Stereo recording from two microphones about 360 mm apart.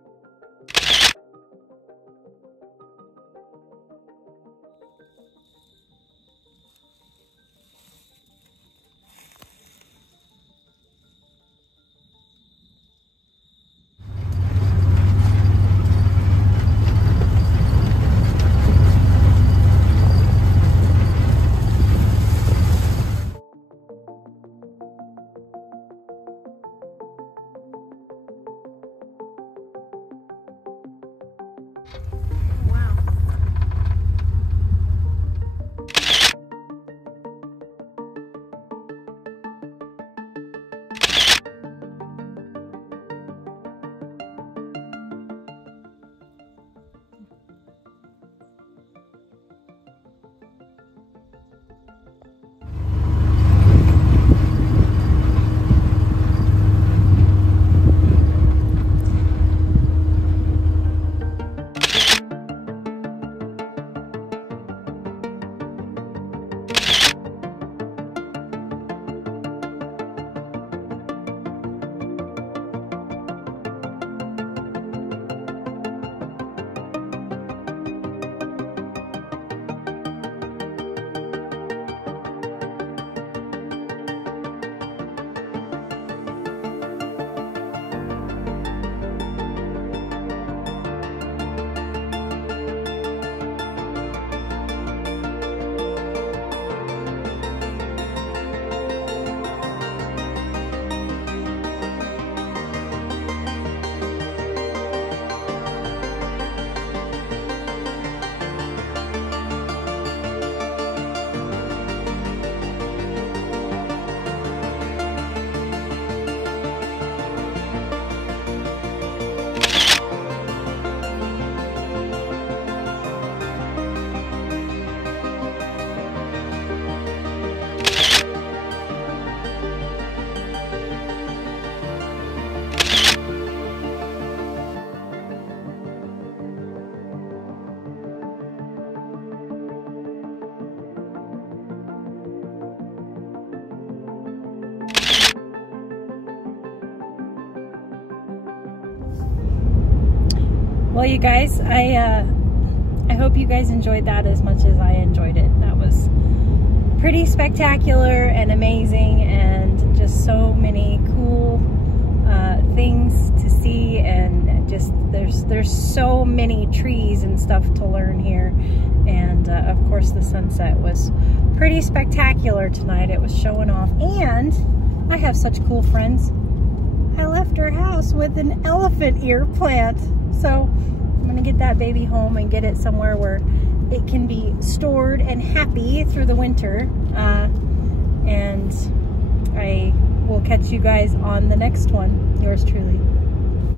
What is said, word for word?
Well, you guys, I uh, I hope you guys enjoyed that as much as I enjoyed it. That was pretty spectacular and amazing, and just so many cool uh, things to see, and just there's there's so many trees and stuff to learn here. And uh, of course the sunset was pretty spectacular tonight. It was showing off, and I have such cool friends. I left her house with an elephant ear plant, so I'm gonna get that baby home and get it somewhere where it can be stored and happy through the winter. Uh, and I will catch you guys on the next one. Yours truly.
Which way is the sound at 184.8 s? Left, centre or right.
Centre.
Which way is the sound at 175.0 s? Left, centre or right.
Centre.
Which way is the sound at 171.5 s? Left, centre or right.
Centre.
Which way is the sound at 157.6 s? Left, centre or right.
Centre.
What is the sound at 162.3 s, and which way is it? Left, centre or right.
Vehicle, centre.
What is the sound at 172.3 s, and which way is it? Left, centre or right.
Vehicle, centre.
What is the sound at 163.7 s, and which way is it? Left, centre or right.
Music, centre.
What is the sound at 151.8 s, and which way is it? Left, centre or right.
Music, centre.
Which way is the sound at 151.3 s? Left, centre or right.
Centre.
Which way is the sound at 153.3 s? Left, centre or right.
Centre.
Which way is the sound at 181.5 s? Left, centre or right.
Centre.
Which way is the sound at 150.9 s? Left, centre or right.
Centre.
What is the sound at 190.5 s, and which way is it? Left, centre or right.
Speech, centre.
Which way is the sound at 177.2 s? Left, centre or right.
Centre.